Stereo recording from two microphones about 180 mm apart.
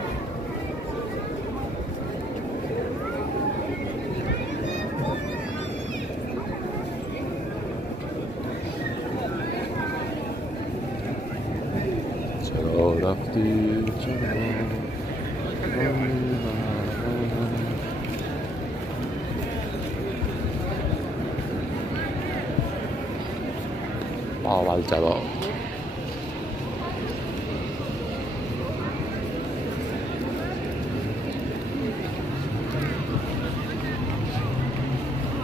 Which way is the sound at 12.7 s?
25° left (ahead or behind).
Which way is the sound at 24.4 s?
20° left (ahead or behind).